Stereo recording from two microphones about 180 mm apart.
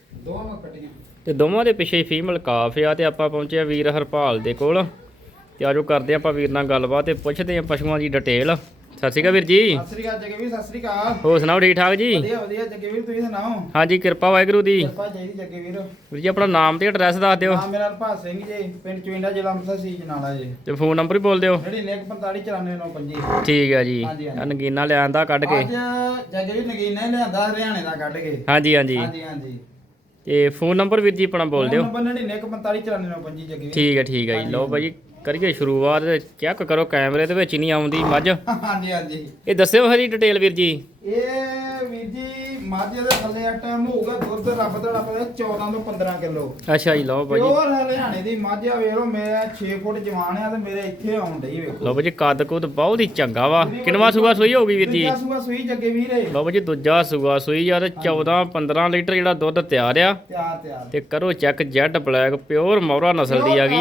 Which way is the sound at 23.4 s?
5° right (ahead or behind).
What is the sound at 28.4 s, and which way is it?
A man's voice, 10° right (ahead or behind).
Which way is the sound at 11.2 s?
5° right (ahead or behind).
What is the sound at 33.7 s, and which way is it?
A man's voice, 10° right (ahead or behind).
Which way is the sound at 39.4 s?
5° right (ahead or behind).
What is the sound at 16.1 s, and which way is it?
Speech, centre (ahead or behind).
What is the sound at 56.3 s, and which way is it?
Speech, centre (ahead or behind).